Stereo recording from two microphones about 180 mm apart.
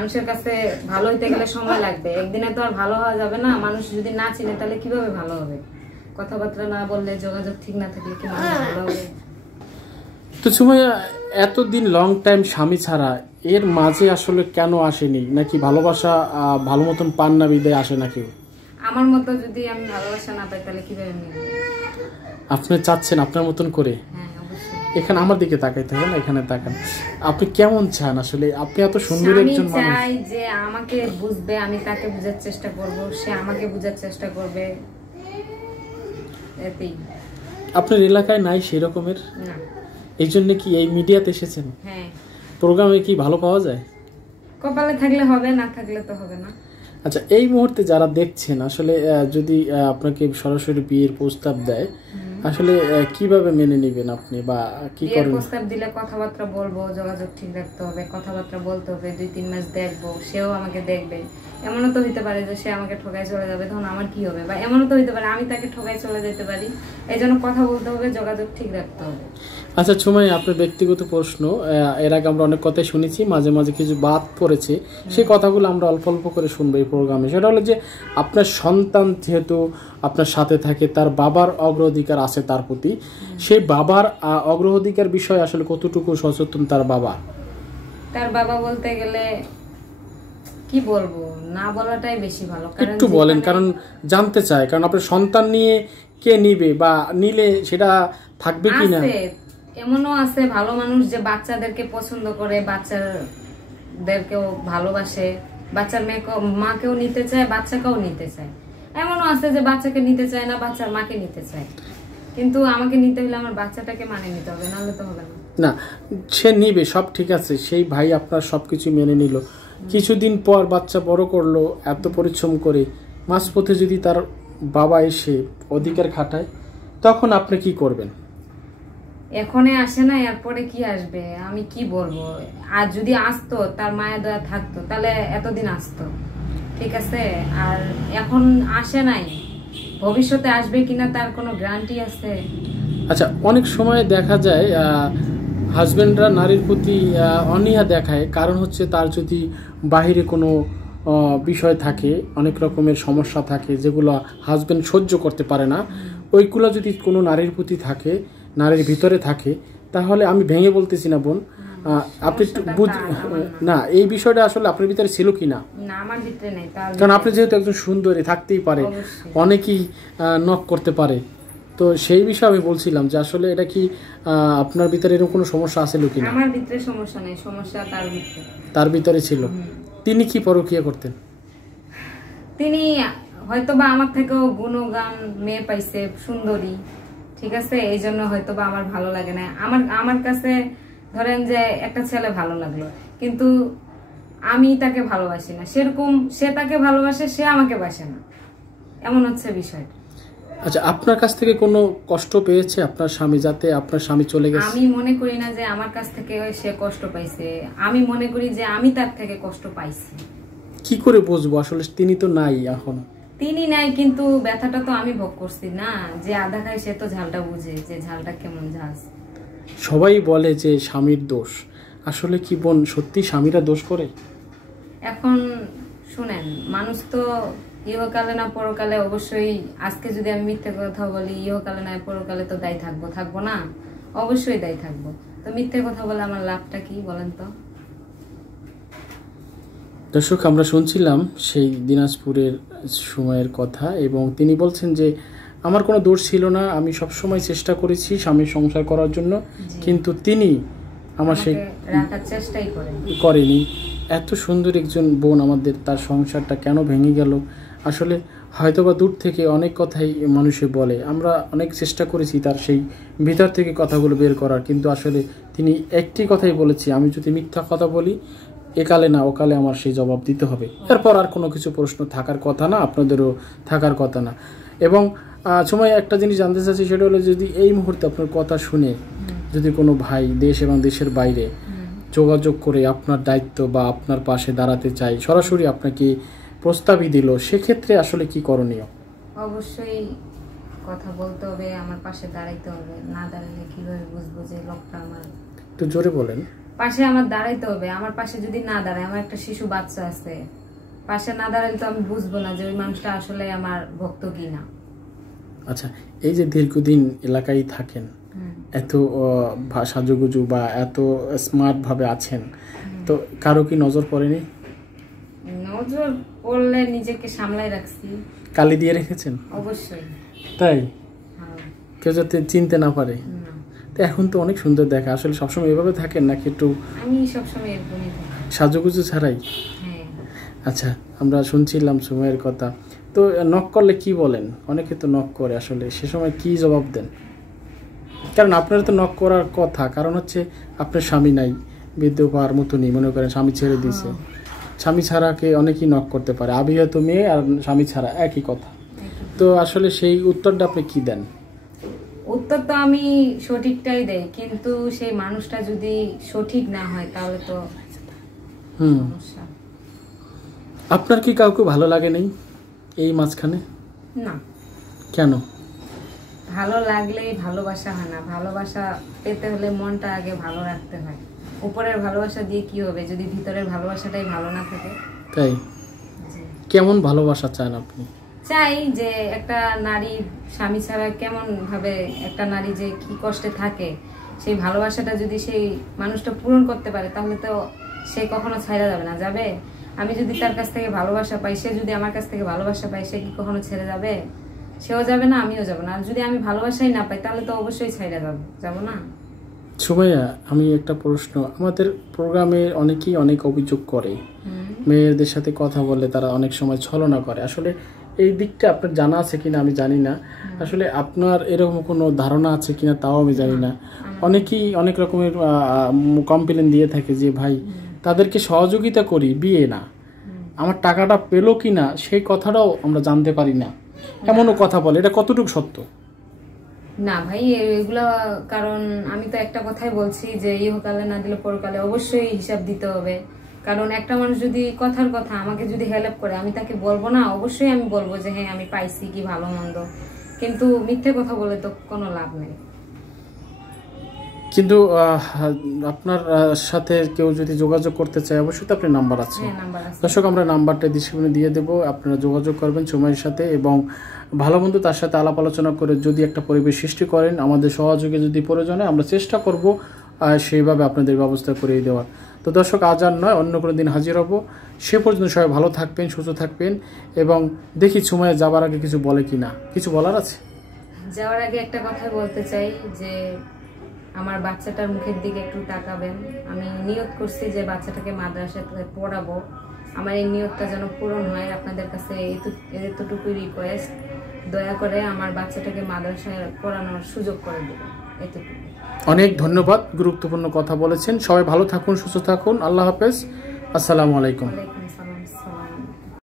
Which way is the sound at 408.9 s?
25° left (ahead or behind).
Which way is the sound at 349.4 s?
25° left (ahead or behind).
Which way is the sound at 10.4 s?
25° left (ahead or behind).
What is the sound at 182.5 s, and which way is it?
A woman's voice, 10° right (ahead or behind).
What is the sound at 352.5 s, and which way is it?
A woman's voice, 10° right (ahead or behind).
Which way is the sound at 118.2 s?
15° left (ahead or behind).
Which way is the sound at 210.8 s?
25° left (ahead or behind).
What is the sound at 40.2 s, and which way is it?
Speech, 25° left (ahead or behind).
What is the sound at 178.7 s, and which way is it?
Speech, 20° left (ahead or behind).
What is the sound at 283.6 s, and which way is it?
Speech, 25° left (ahead or behind).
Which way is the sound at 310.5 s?
15° left (ahead or behind).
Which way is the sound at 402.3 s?
20° left (ahead or behind).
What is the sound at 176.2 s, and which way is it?
A woman's voice, 10° right (ahead or behind).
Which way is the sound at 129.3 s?
10° right (ahead or behind).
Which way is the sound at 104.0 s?
5° right (ahead or behind).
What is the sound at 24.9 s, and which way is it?
Speech, 20° left (ahead or behind).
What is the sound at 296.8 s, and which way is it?
A woman's voice, 10° right (ahead or behind).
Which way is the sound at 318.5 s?
15° left (ahead or behind).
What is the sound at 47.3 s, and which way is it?
Speech, 20° left (ahead or behind).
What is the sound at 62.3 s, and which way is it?
A woman's voice, 10° right (ahead or behind).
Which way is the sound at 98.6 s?
10° right (ahead or behind).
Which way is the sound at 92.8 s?
20° left (ahead or behind).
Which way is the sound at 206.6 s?
10° right (ahead or behind).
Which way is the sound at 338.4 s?
15° left (ahead or behind).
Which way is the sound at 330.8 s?
20° left (ahead or behind).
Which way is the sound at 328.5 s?
20° left (ahead or behind).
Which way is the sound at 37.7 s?
25° left (ahead or behind).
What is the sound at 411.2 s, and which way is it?
Speech, 30° left (ahead or behind).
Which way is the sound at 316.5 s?
10° right (ahead or behind).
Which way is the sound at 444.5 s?
20° left (ahead or behind).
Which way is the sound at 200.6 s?
25° left (ahead or behind).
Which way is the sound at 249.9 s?
20° left (ahead or behind).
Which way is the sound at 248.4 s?
5° left (ahead or behind).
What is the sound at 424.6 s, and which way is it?
Speech, 15° left (ahead or behind).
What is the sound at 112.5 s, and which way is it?
A woman's voice, 10° right (ahead or behind).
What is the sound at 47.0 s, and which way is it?
Speech, 20° left (ahead or behind).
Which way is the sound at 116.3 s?
20° left (ahead or behind).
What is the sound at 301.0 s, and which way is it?
A woman's voice, 10° right (ahead or behind).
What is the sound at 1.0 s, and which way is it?
A woman's voice, 15° right (ahead or behind).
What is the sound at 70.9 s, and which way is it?
Speech, 25° left (ahead or behind).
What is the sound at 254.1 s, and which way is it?
Speech, 20° left (ahead or behind).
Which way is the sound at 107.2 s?
5° right (ahead or behind).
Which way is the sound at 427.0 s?
10° right (ahead or behind).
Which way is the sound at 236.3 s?
5° right (ahead or behind).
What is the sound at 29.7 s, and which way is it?
Child singing, 10° right (ahead or behind).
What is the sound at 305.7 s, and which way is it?
Speech, 20° left (ahead or behind).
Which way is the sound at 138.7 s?
5° right (ahead or behind).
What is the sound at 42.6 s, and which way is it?
Speech, 25° left (ahead or behind).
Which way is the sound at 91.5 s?
10° right (ahead or behind).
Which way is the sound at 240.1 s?
20° left (ahead or behind).